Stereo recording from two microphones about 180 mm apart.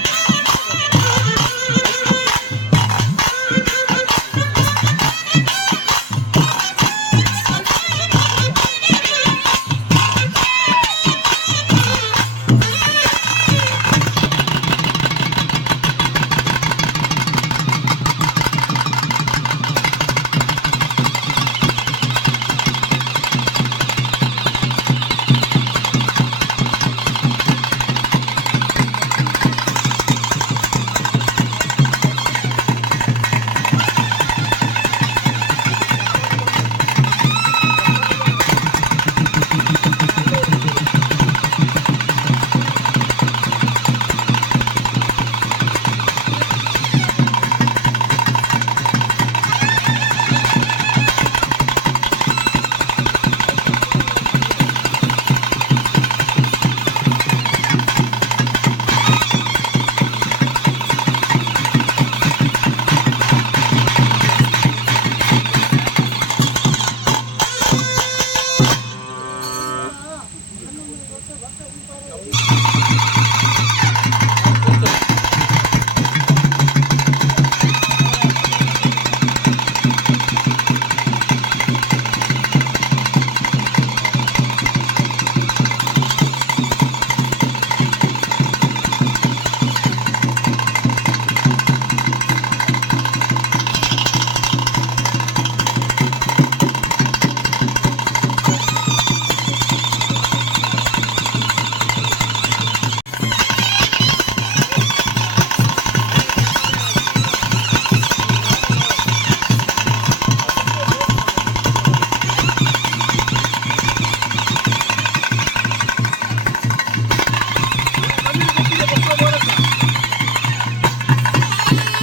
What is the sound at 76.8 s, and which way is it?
Music, 65° left (ahead or behind).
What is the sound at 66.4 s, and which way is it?
Music, 40° left (ahead or behind).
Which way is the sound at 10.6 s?
35° left (ahead or behind).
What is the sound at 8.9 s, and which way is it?
Music, 35° left (ahead or behind).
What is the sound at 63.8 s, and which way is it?
Music, 45° left (ahead or behind).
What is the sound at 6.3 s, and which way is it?
Music, 35° left (ahead or behind).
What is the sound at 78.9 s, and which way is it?
Music, 65° left (ahead or behind).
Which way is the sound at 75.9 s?
40° left (ahead or behind).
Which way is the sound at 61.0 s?
45° left (ahead or behind).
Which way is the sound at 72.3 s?
40° left (ahead or behind).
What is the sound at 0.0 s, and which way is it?
Music, 35° left (ahead or behind).